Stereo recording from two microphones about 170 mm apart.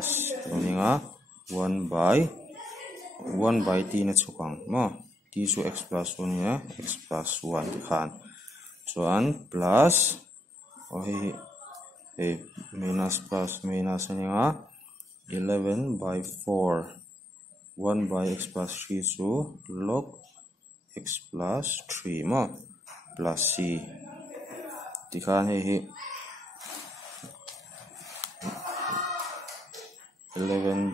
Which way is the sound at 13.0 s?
20° right (ahead or behind).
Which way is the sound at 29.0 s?
Centre (ahead or behind).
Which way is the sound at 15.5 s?
10° right (ahead or behind).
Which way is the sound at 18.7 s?
15° right (ahead or behind).